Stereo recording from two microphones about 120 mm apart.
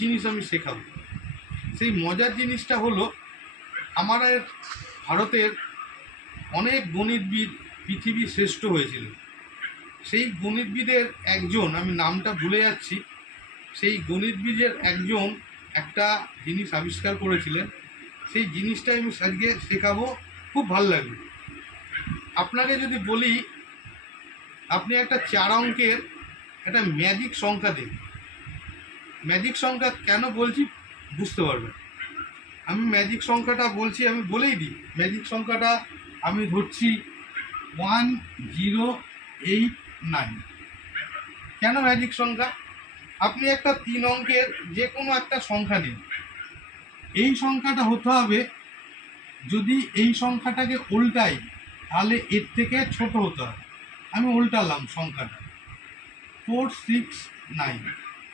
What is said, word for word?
জিনিস আমি শেখাবো। সেই মজার জিনিসটা হলো আমাদের ভারতের অনেক গণিতবিদ পৃথিবীর শ্রেষ্ঠ হয়েছিল। সেই গণিতবিদের একজন, আমি নামটা ভুলে যাচ্ছি, সেই গণিতবিদের একজন একটা জিনিস আবিষ্কার করেছিলেন। সেই জিনিসটা আমি আজকে শেখাবো, খুব ভালো লাগবে। আপনাকে যদি বলি আপনি একটা চার অঙ্কের একটা ম্যাজিক সংখ্যা দিন, ম্যাজিক সংখ্যা কেন বলছি বুঝতে পারবেন। আমি ম্যাজিক সংখ্যাটা বলছি, আমি বলেই দিই। ম্যাজিক সংখ্যাটা আমি ধরছি ওয়ান জিরো এইট নাইন। কেন ম্যাজিক সংখ্যা? আপনি একটা তিন অঙ্কের যে কোনো একটা সংখ্যা নিন, এই সংখ্যাটা হতে হবে, যদি এই সংখ্যাটাকে উল্টাই তাহলে এর থেকে ছোট হতে হবে। আমি উল্টালাম সংখ্যাটা, ফোর সিক্স নাইন।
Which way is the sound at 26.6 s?
50° left (ahead or behind).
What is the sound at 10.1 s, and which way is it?
A man's voice, 50° left (ahead or behind).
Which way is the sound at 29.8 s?
55° left (ahead or behind).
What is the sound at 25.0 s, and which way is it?
Speech, 55° left (ahead or behind).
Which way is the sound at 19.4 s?
60° left (ahead or behind).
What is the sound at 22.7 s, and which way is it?
Speech, 50° left (ahead or behind).